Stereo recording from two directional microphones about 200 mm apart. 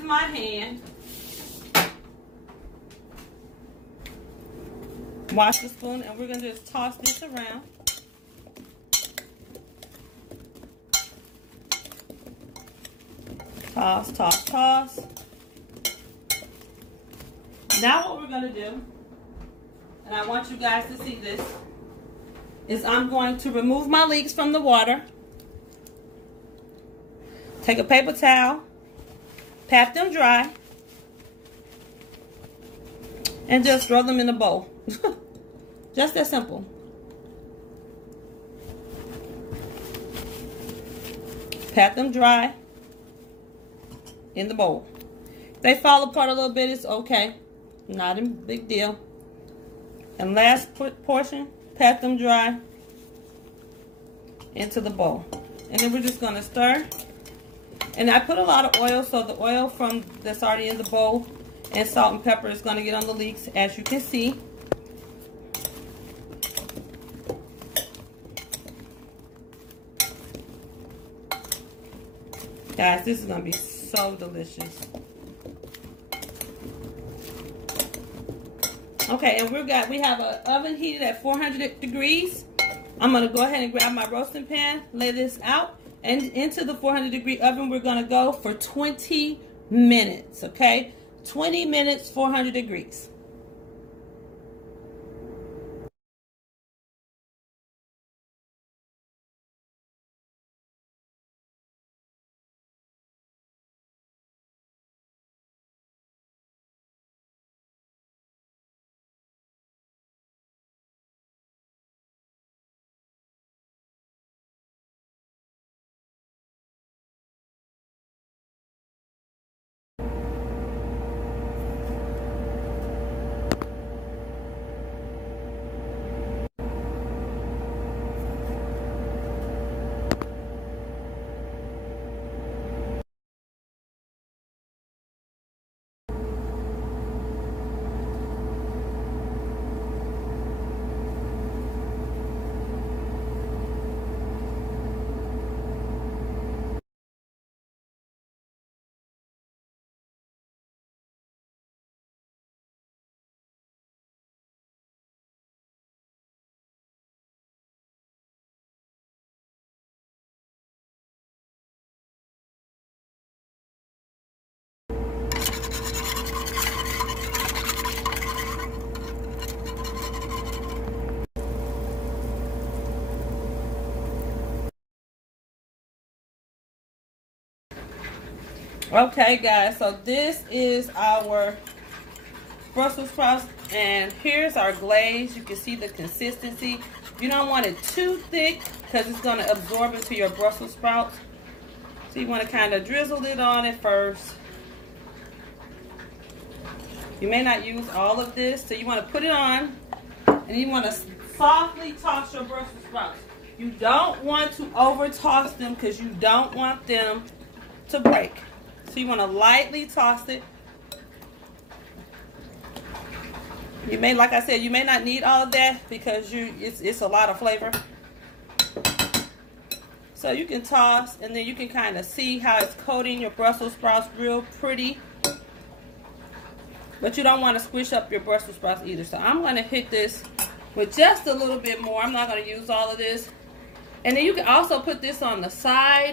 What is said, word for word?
my hand. Wash the spoon, and we're going to just toss this around. Toss, toss, toss. Now what we're going to do, and I want you guys to see this, is I'm going to remove my leeks from the water. Take a paper towel, pat them dry, and just throw them in a bowl. Just that simple. Pat them dry in the bowl. If they fall apart a little bit, it's okay. Not a big deal. And last portion, pat them dry into the bowl. And then we're just going to stir. And I put a lot of oil, so the oil from that's already in the bowl and salt and pepper is going to get on the leeks, as you can see. Guys, this is going to be so delicious. Okay, and we've got, we have an oven heated at four hundred degrees. I'm going to go ahead and grab my roasting pan, lay this out, and into the four hundred degree oven we're going to go for twenty minutes, okay? twenty minutes, four hundred degrees. Okay, guys, so this is our Brussels sprouts, and here's our glaze. You can see the consistency. You don't want it too thick because it's going to absorb into your Brussels sprouts. So you want to kind of drizzle it on it first. You may not use all of this, so you want to put it on, and you want to softly toss your Brussels sprouts. You don't want to over toss them because you don't want them to break. So you want to lightly toss it. You may, like I said, you may not need all of that because you it's, it's a lot of flavor. So you can toss, and then you can kind of see how it's coating your Brussels sprouts real pretty. But you don't want to squish up your Brussels sprouts either. So I'm going to hit this with just a little bit more. I'm not going to use all of this. And then you can also put this on the side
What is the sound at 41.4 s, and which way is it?
Speech, 40° left (ahead or behind).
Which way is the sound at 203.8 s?
5° left (ahead or behind).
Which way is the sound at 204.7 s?
20° left (ahead or behind).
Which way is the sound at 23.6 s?
40° left (ahead or behind).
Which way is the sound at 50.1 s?
45° left (ahead or behind).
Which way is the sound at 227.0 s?
40° left (ahead or behind).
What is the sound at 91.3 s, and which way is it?
Speech, 20° left (ahead or behind).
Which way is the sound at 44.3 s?
40° left (ahead or behind).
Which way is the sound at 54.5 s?
45° left (ahead or behind).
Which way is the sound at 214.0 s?
35° left (ahead or behind).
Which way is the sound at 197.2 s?
35° left (ahead or behind).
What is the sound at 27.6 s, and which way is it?
Speech, 40° left (ahead or behind).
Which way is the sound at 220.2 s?
40° left (ahead or behind).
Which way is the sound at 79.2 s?
45° left (ahead or behind).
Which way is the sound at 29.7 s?
40° left (ahead or behind).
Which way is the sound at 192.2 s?
40° left (ahead or behind).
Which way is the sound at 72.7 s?
45° left (ahead or behind).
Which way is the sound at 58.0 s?
45° left (ahead or behind).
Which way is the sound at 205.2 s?
35° left (ahead or behind).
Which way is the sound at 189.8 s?
40° left (ahead or behind).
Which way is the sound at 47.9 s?
35° left (ahead or behind).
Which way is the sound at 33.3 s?
40° left (ahead or behind).